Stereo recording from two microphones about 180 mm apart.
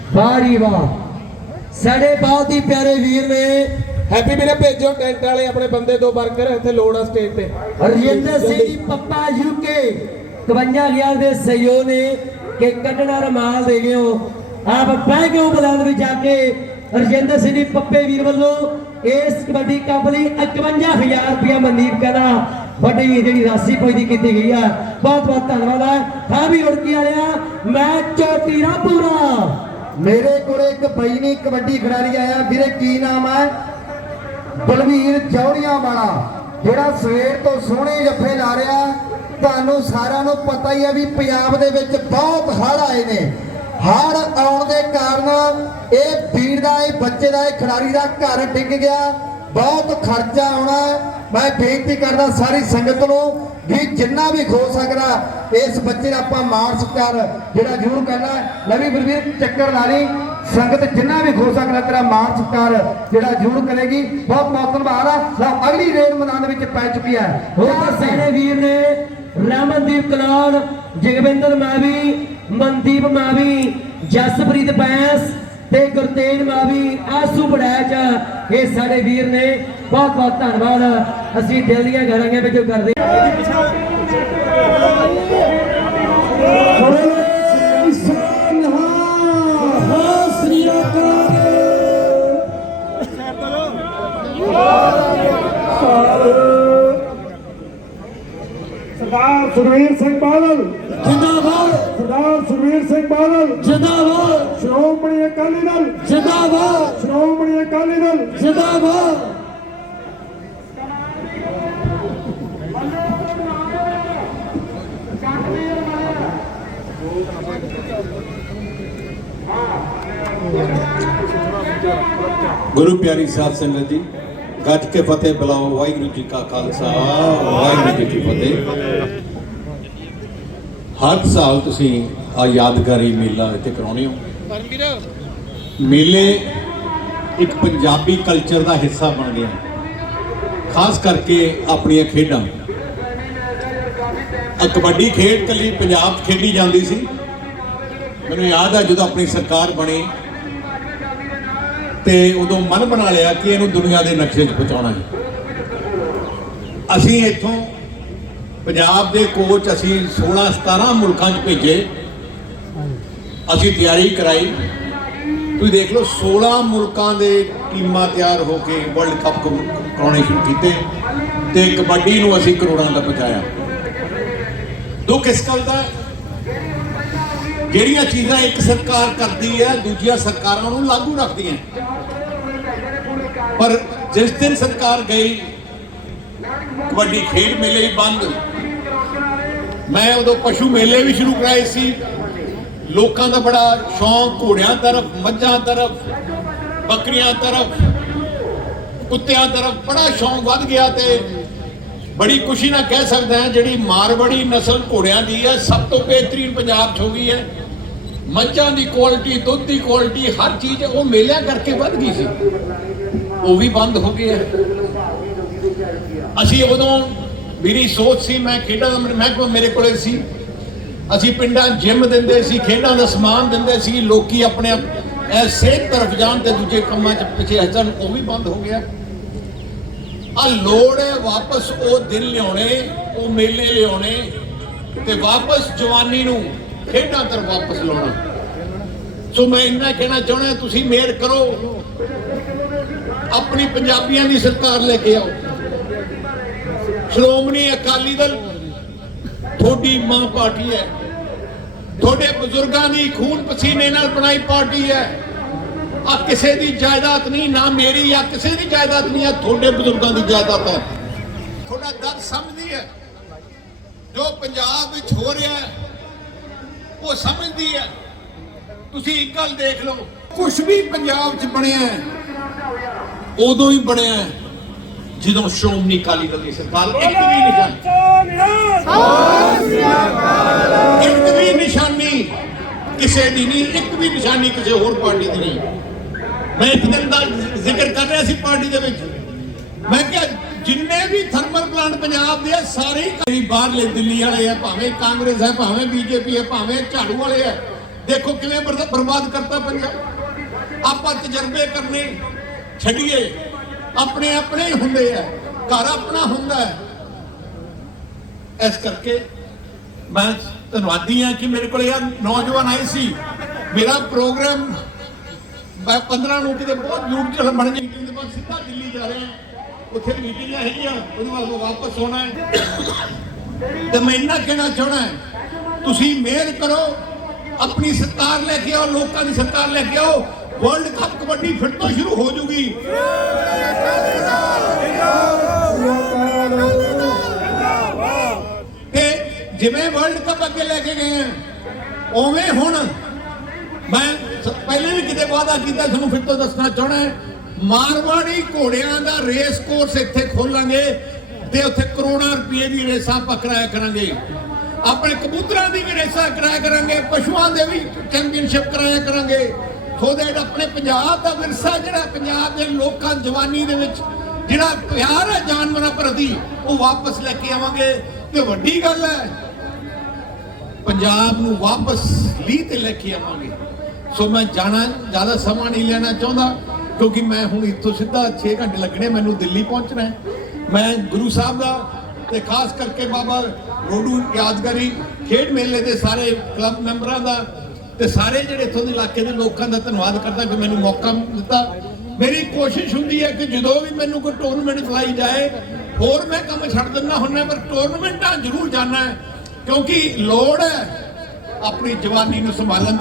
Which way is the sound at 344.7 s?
50° left (ahead or behind).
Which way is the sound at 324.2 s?
50° left (ahead or behind).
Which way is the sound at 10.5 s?
30° right (ahead or behind).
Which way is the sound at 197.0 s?
50° left (ahead or behind).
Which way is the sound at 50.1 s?
55° right (ahead or behind).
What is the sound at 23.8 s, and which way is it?
A man's voice, 45° right (ahead or behind).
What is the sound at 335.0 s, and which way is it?
Crowd, 10° right (ahead or behind).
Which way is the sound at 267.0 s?
75° right (ahead or behind).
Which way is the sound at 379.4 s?
55° left (ahead or behind).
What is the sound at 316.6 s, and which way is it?
A man's voice, 15° right (ahead or behind).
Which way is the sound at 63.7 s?
70° right (ahead or behind).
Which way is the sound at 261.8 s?
75° right (ahead or behind).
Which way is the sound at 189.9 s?
55° left (ahead or behind).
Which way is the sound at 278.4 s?
50° right (ahead or behind).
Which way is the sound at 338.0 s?
50° right (ahead or behind).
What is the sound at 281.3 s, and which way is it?
A man's voice, 50° left (ahead or behind).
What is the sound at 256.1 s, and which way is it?
A man's voice, 55° left (ahead or behind).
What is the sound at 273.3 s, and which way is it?
A man's voice, 30° right (ahead or behind).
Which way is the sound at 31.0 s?
30° right (ahead or behind).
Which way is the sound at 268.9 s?
70° right (ahead or behind).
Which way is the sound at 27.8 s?
30° right (ahead or behind).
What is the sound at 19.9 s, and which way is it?
A man's voice, 45° right (ahead or behind).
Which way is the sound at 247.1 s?
55° left (ahead or behind).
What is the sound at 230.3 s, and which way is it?
A man's voice, 55° left (ahead or behind).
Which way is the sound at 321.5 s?
45° left (ahead or behind).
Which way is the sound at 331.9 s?
45° left (ahead or behind).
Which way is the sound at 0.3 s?
70° right (ahead or behind).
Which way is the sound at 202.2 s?
50° left (ahead or behind).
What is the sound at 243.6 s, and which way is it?
A man's voice, 55° left (ahead or behind).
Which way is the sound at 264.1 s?
75° right (ahead or behind).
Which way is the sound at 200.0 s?
50° left (ahead or behind).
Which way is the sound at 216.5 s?
50° left (ahead or behind).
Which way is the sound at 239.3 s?
60° left (ahead or behind).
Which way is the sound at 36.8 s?
70° right (ahead or behind).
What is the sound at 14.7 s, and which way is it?
A man's voice, 45° right (ahead or behind).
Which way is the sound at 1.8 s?
60° right (ahead or behind).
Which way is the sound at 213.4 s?
50° left (ahead or behind).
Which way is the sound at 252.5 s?
55° left (ahead or behind).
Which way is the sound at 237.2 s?
60° left (ahead or behind).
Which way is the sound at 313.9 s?
60° right (ahead or behind).